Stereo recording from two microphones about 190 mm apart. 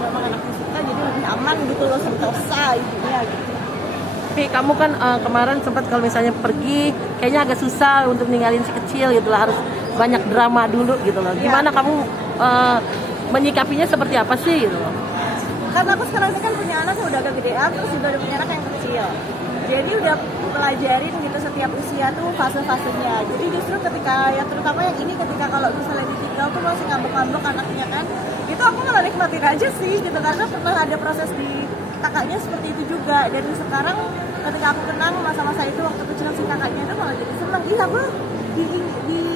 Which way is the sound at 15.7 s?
15° right (ahead or behind).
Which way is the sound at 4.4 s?
Centre (ahead or behind).